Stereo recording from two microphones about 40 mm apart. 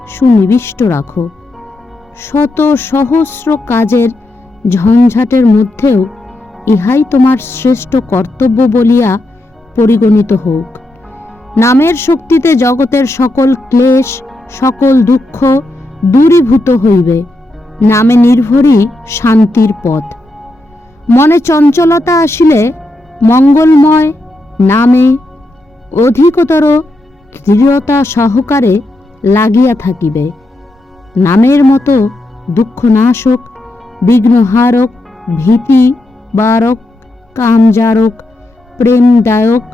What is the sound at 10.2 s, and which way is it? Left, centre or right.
A woman's voice, left.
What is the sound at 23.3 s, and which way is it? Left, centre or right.
Speech, left.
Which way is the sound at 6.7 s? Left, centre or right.
Left.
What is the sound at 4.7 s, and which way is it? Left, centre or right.
A woman's voice, left.